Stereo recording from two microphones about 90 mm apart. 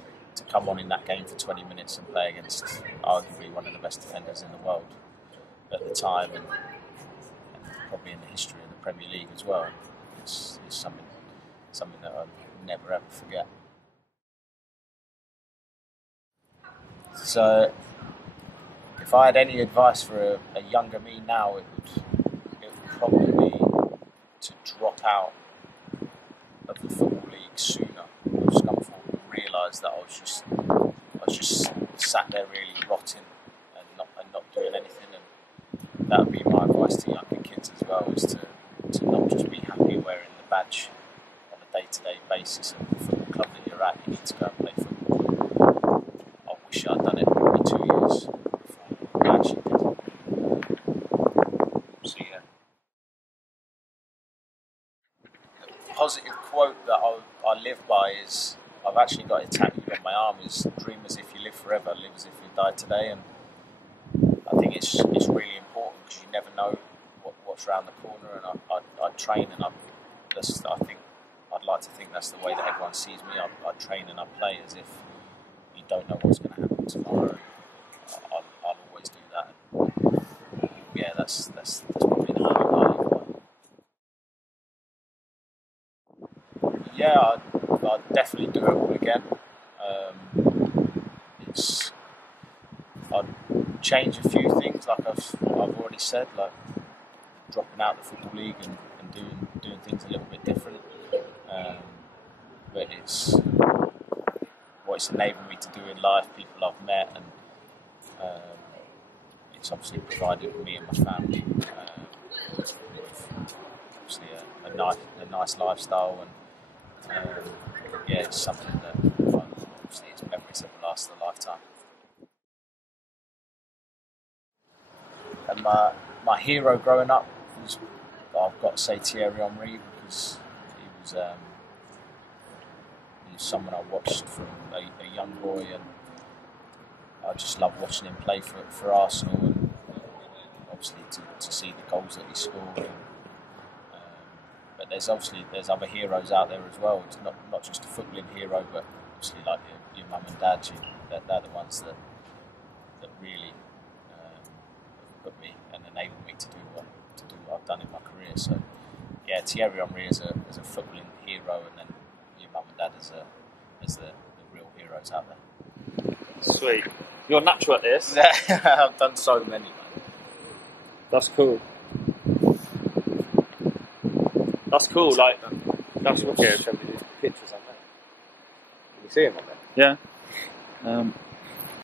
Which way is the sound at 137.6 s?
20° right (ahead or behind).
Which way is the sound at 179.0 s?
20° right (ahead or behind).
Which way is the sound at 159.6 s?
15° right (ahead or behind).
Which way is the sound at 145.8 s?
20° right (ahead or behind).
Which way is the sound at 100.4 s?
20° right (ahead or behind).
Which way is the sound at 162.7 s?
Centre (ahead or behind).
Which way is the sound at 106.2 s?
5° right (ahead or behind).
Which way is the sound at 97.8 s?
15° right (ahead or behind).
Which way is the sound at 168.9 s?
20° right (ahead or behind).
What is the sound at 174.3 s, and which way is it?
Speech, 20° right (ahead or behind).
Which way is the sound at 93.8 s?
5° right (ahead or behind).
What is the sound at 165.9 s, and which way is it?
Speech, 20° right (ahead or behind).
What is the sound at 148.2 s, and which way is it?
Speech, 15° right (ahead or behind).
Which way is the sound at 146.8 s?
20° right (ahead or behind).